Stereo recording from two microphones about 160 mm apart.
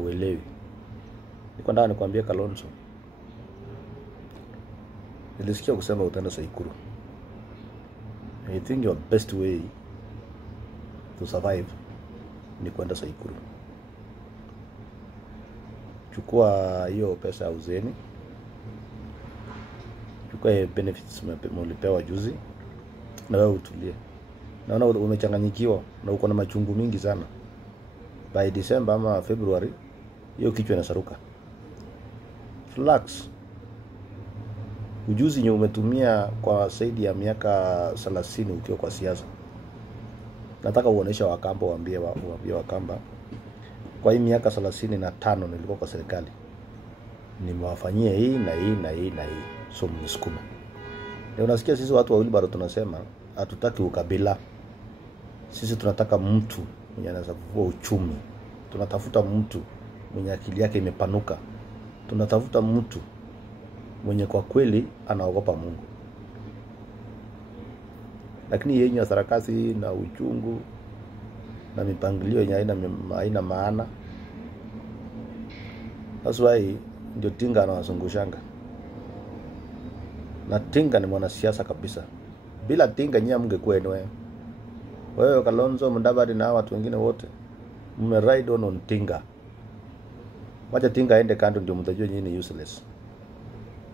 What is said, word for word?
uelewi. Niko ndani nikwambia Kalonzo. Nilisikia kusema utaenda Saikuru. I think your best way to survive ni kwenda Saikuru. Chukua hiyo pesa ya uzeni. Chukua benefits mlipewa juzi na wewe utulie. Naona umechanganyikiwa na uko na machungu mingi sana. By December ama February hiyo kichwa inasaruka. Relax. Ujuzi nye umetumia kwa zaidi ya miaka thelathini ukiwa kwa siasa. Nataka uonesha Wakamba, waambie waambie Wakamba kwa hii miaka thelathini na tano nilikuwa kwa serikali nimewafanyia hii na hii na hii na hii, so mnisukuma. Leo unasikia sisi watu wa Wilbaro tunasema hatutaki ukabila. Sisi tunataka mtu mwenye anaweza kuvua uchumi. Tunatafuta mtu mwenye akili yake imepanuka. Tunatafuta mtu mwenye kwa kweli anaogopa Mungu. Lakini yenye ya sarakasi na uchungu na mipangilio yenye haina haina maana. That's why ndio Tinga anawazungushanga. Na Tinga ni mwanasiasa kabisa. Bila Tinga nyinyi mngekuwa enwe. Wewe Kalonzo, Mudavadi na watu wengine wote mme ride on on Tinga. Wacha Tinga aende kando ndio mtajua nyinyi ni useless.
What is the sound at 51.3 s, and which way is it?
Speech, 15° left (ahead or behind).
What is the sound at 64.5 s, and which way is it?
Speech, 15° left (ahead or behind).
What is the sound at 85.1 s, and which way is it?
A man's voice, 20° left (ahead or behind).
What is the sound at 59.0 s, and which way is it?
Speech, 15° left (ahead or behind).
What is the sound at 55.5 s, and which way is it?
Speech, 20° left (ahead or behind).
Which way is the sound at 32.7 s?
15° left (ahead or behind).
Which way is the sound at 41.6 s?
20° right (ahead or behind).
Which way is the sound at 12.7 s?
15° left (ahead or behind).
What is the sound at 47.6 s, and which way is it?
Speech, 15° left (ahead or behind).